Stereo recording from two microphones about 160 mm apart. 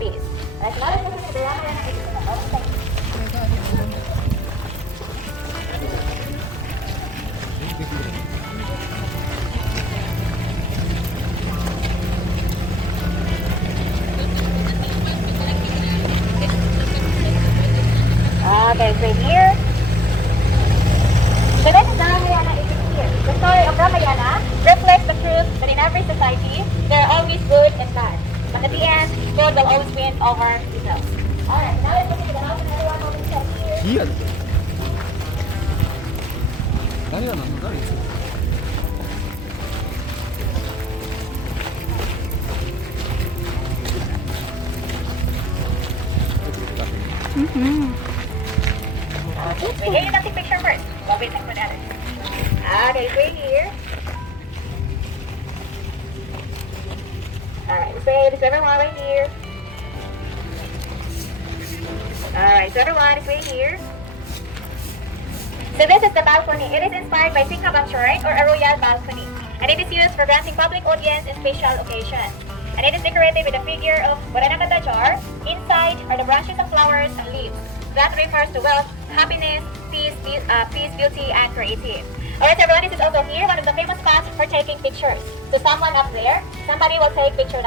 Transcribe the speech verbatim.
piece. Like, a lot of times, they want to like, okay, so here, the next Ramayana is here. The story of Ramayana reflects the truth that in every society, there are always good and bad. But at the end, good will always win over evil. Alright, now let's look at the house and everyone will be set here. Here. Mm-hmm. Okay, so here you can take picture first. While waiting for the others. Okay, right here. Alright, so this everyone right here. Alright, so everyone is right here. So this is the balcony. It is inspired by Singhabang Shrine or a royal balcony. And it is used for granting public audience in special occasions. And it is decorated with a figure of Waranagata jar. Inside are the branches of flowers and leaves. That refers to wealth, happiness, peace, uh, peace, beauty, and creative. Alright, everyone, this is also here, one of the famous spots for taking pictures. So someone up there, somebody will take picture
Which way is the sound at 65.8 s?
50° right (ahead or behind).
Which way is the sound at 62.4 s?
90° right.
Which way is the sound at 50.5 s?
60° right (ahead or behind).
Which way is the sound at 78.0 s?
70° right (ahead or behind).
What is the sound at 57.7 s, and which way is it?
A woman's voice, 75° right (ahead or behind).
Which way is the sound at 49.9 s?
40° right (ahead or behind).